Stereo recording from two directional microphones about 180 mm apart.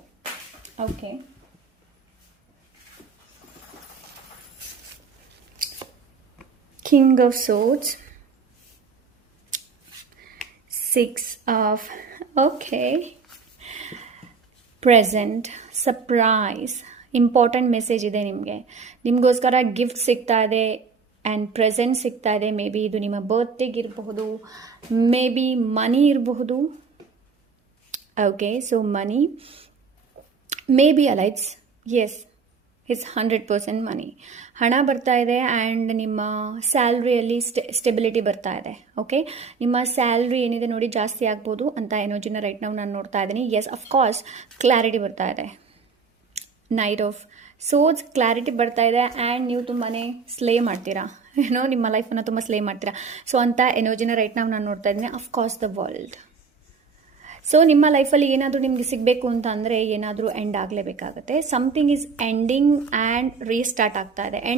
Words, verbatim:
Okay, king of swords, six of, okay, present, surprise, important message ಇದೆ ನಿಮಗೆ. ನಿಮಗೋಸ್ಕರ gift ಸಿಗ್ತಾ ಇದೆ ಆ್ಯಂಡ್ ಪ್ರೆಸೆಂಟ್ ಸಿಗ್ತಾ ಇದೆ. ಮೇ ಬಿ ಇದು ನಿಮ್ಮ ಬರ್ತ್ಡೇಗೆ ಇರಬಹುದು, ಮೇ ಬಿ ಮನಿ ಇರಬಹುದು. Okay, so money may be ಅಲ್ಲ, it's S it's hundred percent ಮನಿ. ಹಣ ಬರ್ತಾ ಇದೆ ಆ್ಯಂಡ್ ನಿಮ್ಮ ಸ್ಯಾಲ್ರಿಯಲ್ಲಿ ಸ್ಟೆ ಸ್ಟೆಬಿಲಿಟಿ ಬರ್ತಾ ಇದೆ. ಓಕೆ, ನಿಮ್ಮ ಸ್ಯಾಲ್ರಿ ಏನಿದೆ ನೋಡಿ ಜಾಸ್ತಿ ಆಗ್ಬೋದು ಅಂತ ಎನರ್ಜಿನ ರೈಟ್ ನಾವು ನಾನು ನೋಡ್ತಾ ಇದ್ದೀನಿ. ಎಸ್, ಅಫ್ಕೋರ್ಸ್ ಕ್ಲಾರಿಟಿ ಬರ್ತಾ ಇದೆ. ನೈಟ್ ಆಫ್ ಸೋರ್ಡ್ಸ್, ಕ್ಲಾರಿಟಿ ಬರ್ತಾ ಇದೆ ಆ್ಯಂಡ್ ನೀವು ತುಂಬಾ ಸ್ಲೇ ಮಾಡ್ತೀರಾ, ಏನೋ ನಿಮ್ಮ ಲೈಫನ್ನು ತುಂಬ ಸ್ಲೇ ಮಾಡ್ತೀರಾ. ಸೊ ಅಂತ ಎನರ್ಜಿನ ರೈಟ್ ನಾವು ನಾನು ನೋಡ್ತಾ ಇದ್ದೀನಿ. Of course the world. ಸೊ ನಿಮ್ಮ ಲೈಫಲ್ಲಿ ಏನಾದರೂ ನಿಮಗೆ ಸಿಗಬೇಕು ಅಂತ ಅಂದರೆ ಏನಾದರೂ end ಆಗಲೇಬೇಕಾಗುತ್ತೆ. Something is ending and restart ಆಗ್ತಾ ಇದೆ.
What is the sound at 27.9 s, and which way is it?
A woman's voice, 40° right (ahead or behind).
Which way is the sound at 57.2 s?
40° right (ahead or behind).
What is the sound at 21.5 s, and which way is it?
A woman's voice, 40° right (ahead or behind).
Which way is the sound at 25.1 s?
40° right (ahead or behind).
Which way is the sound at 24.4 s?
20° right (ahead or behind).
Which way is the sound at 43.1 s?
40° right (ahead or behind).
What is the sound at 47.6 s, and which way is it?
A woman's voice, 40° right (ahead or behind).